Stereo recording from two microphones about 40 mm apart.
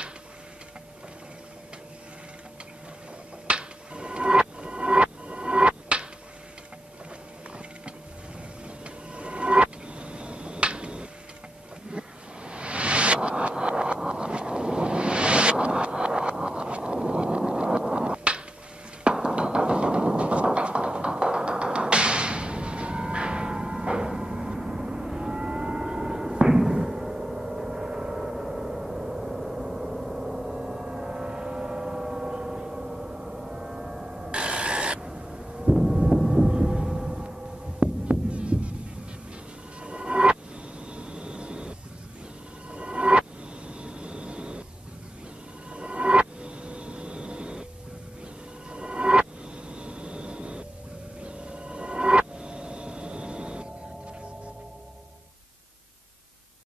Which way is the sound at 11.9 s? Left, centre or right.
Right.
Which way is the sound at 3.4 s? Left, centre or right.
Right.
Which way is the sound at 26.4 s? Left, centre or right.
Centre.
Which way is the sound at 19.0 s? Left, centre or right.
Right.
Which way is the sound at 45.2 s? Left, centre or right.
Right.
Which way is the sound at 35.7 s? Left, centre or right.
Right.